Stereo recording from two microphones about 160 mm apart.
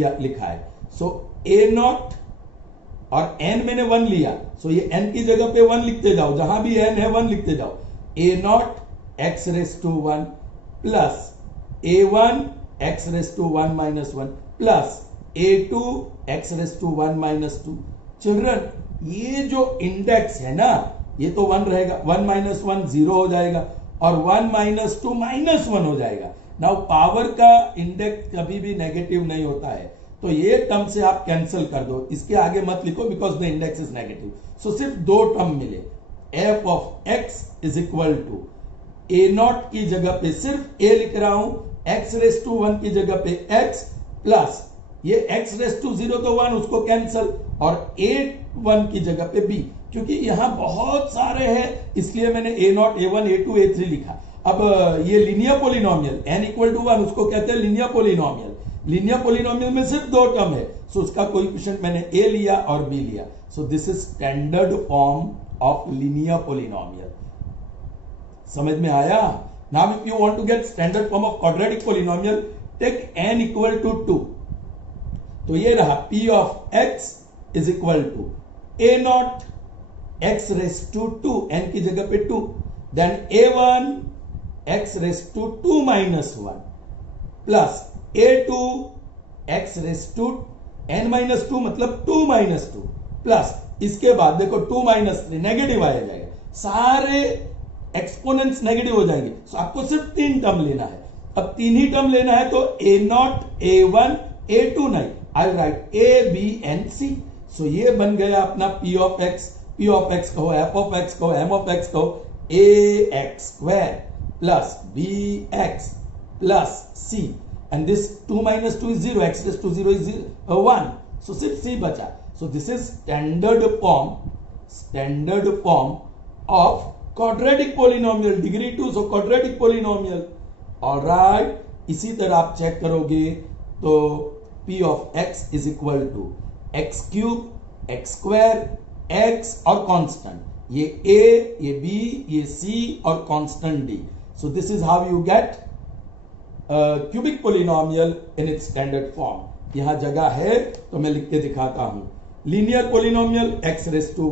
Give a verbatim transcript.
लिखा है। सो ए नॉट और एन मैंने वन लिया, सो ये एन की जगह पे वन लिखते जाओ, जहां भी एन है वन लिखते जाओ। ए not x raise to one plus A one x raise to one minus one plus A to x raise to one minus two. Children ये जो इंडेक्स है ना, ये तो वन रहेगा, वन माइनस वन जीरो हो जाएगा और one minus two minus one हो जाएगा। नाउ पावर का इंडेक्स कभी भी नेगेटिव नहीं होता है, तो ये टर्म से आप कैंसिल कर दो, इसके आगे मत लिखो because the index is negative. सो सिर्फ दो टर्म मिले, F of x is equal to A not की जगह पे सिर्फ ए लिख रहा हूं, एक्स रेस टू वन की जगह पे एक्स प्लस ये एक्स रेस टू जीरो तो वन, उसको कैंसल, और ए वन की जगह पे बी, क्योंकि यहां बहुत सारे हैं इसलिए मैंने ए not a one A to A three लिखा। अब ये linear polynomial N equal to one, उसको कहते हैं लीनियर पोलिनोमियल। लीनियर पोलिनोमियल में सिर्फ दो टर्म है, सो उसका कोएफिशिएंट मैंने ए लिया और बी लिया। So this is standard form of linear polynomial. समझ में आया? Now if you want to get standard form of quadratic polynomial, take an equal to to. तो ये रहा P of x is equal to A not x raise to to, N की जगह पे to, then A one x raise to to minus one plus A to x raise to N minus two मतलब to minus two plus इसके बाद देखो to minus three negative आया जाएगा, सारे एक्सपोनेंट्स नेगेटिव हो जाएंगे। सो आपको सिर्फ तीन टर्म लेना है। अब तीन ही टर्म लेना है तो ए not a one A to नहीं, आई राइट ए बी एंड सी। सो ये बन गया अपना P of x, P of x कहो, F ऑफ x कहो, M ऑफ x कहो, ए x square plus B x plus C, and this to minus two is zero, x raise to zero is one, सो सिर्फ सी बचा। So this is standard form, standard form of quadratic polynomial, degree to, so quadratic polynomial. Alright, इसी तरह आप check करोगे तो P of x is equal to x cube x square x और constant, ये a, ये b, ये c और constant d। So this is how you get cubic polynomial in its standard form. यहां जगह है तो मैं लिख के दिखाता हूं। Linear polynomial x raise to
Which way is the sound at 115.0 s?
45° right (ahead or behind).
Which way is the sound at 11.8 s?
50° right (ahead or behind).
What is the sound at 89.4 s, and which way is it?
Speech, 45° right (ahead or behind).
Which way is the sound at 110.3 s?
50° right (ahead or behind).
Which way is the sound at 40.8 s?
55° right (ahead or behind).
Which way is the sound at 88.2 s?
50° right (ahead or behind).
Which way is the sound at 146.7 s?
50° right (ahead or behind).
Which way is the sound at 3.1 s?
55° right (ahead or behind).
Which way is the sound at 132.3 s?
45° right (ahead or behind).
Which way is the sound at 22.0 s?
55° right (ahead or behind).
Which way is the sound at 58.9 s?
60° right (ahead or behind).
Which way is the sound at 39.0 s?
55° right (ahead or behind).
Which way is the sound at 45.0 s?
55° right (ahead or behind).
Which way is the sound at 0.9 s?
55° right (ahead or behind).